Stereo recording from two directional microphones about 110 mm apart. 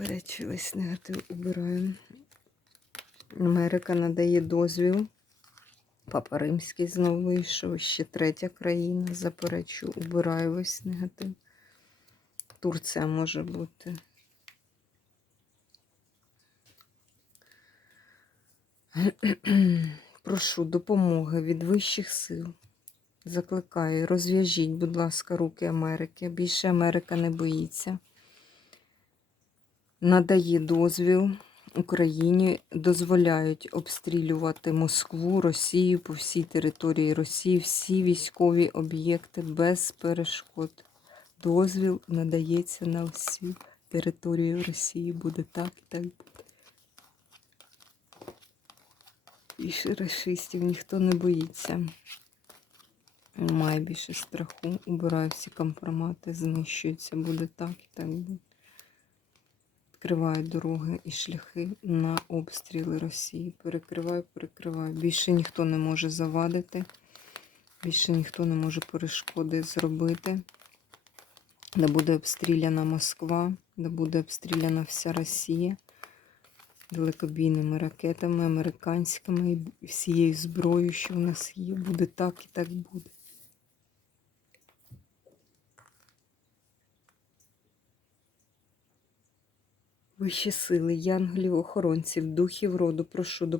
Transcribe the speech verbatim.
До речі, весь негатив убираємо. Америка надає дозвіл. Папа Римський знову вийшов. Ще третя країна. Заперечу, убираю весь негатив. Турція може бути. Прошу допомоги від вищих сил. Закликаю, розв'яжіть, будь ласка, руки Америки. Більше Америка не боїться. Надає дозвіл Україні, дозволяють обстрілювати Москву, Росію, по всій території Росії, всі військові об'єкти без перешкод. Дозвіл надається на всі території Росії. Буде так і так буде. І рашистів ніхто не боїться. Немає більше страху. Убираю всі компромати, знищуються. Буде так і так буде. Відкриваю дороги і шляхи на обстріли Росії. Перекриваю, перекриваю. Більше ніхто не може завадити. Більше ніхто не може перешкоди зробити. Де буде обстріляна Москва, де буде обстріляна вся Росія. Далекобійними ракетами, американськими і всією зброєю, що в нас є. Буде так і так буде. Вищі сили, янголів, охоронців, духів роду, прошу допомогти.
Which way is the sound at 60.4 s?
90° left.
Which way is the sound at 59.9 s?
75° left (ahead or behind).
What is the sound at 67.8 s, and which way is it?
Speech, 35° left (ahead or behind).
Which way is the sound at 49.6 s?
60° left (ahead or behind).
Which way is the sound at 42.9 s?
40° left (ahead or behind).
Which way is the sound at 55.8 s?
65° left (ahead or behind).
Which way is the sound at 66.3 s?
90° left.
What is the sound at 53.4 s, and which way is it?
Speech, 75° left (ahead or behind).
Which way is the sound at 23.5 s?
45° left (ahead or behind).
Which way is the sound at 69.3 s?
45° left (ahead or behind).